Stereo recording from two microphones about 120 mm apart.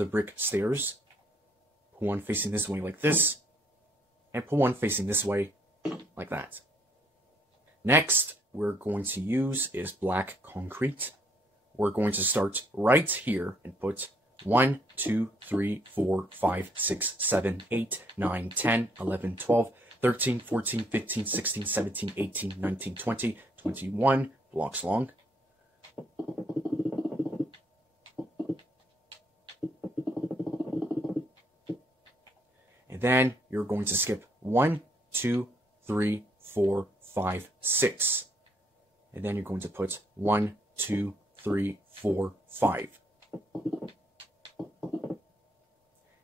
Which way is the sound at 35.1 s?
20° right (ahead or behind).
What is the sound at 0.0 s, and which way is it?
Speech, 15° right (ahead or behind).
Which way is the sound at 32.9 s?
20° right (ahead or behind).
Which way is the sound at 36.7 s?
20° right (ahead or behind).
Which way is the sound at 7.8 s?
20° right (ahead or behind).